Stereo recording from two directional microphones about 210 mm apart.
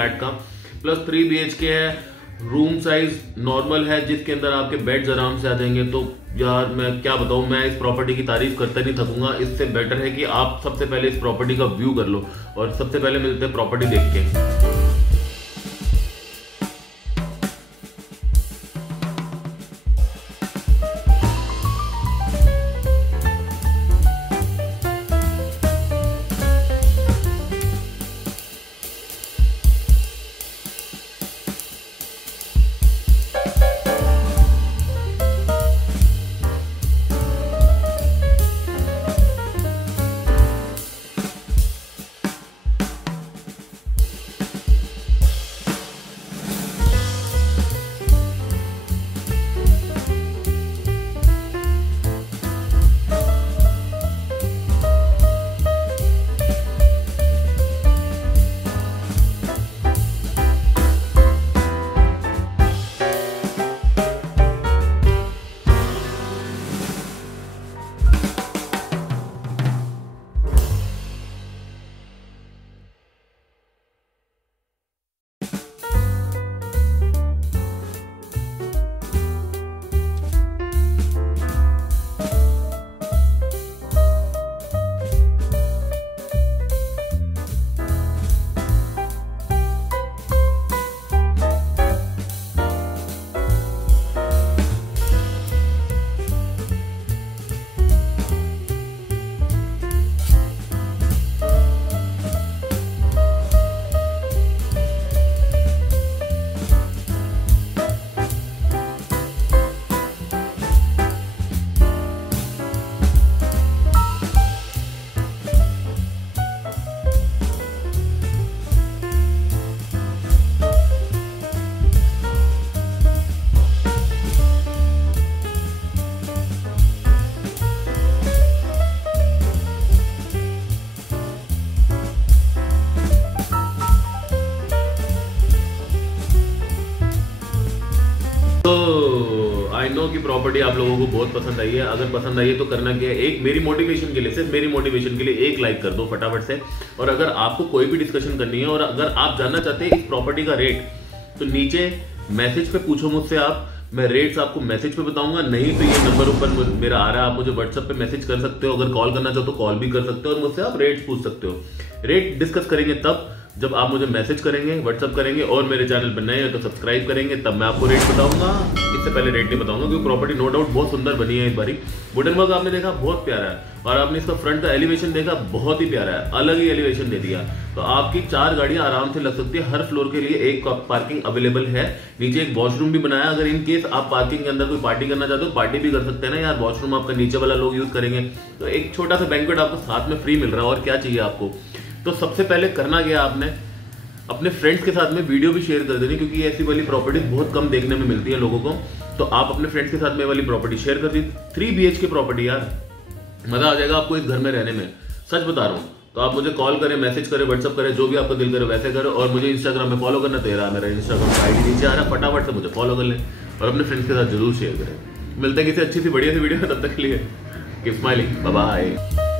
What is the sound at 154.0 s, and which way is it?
A man's voice, 10° right (ahead or behind).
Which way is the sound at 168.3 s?
Centre (ahead or behind).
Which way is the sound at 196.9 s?
10° right (ahead or behind).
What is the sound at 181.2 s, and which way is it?
A man's voice, 10° right (ahead or behind).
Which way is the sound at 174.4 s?
10° right (ahead or behind).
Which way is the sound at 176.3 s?
10° right (ahead or behind).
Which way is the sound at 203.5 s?
5° right (ahead or behind).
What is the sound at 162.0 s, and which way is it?
A man's voice, 10° right (ahead or behind).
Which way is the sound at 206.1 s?
10° right (ahead or behind).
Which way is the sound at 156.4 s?
5° right (ahead or behind).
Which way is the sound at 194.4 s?
5° right (ahead or behind).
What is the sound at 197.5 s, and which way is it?
Speech, 10° right (ahead or behind).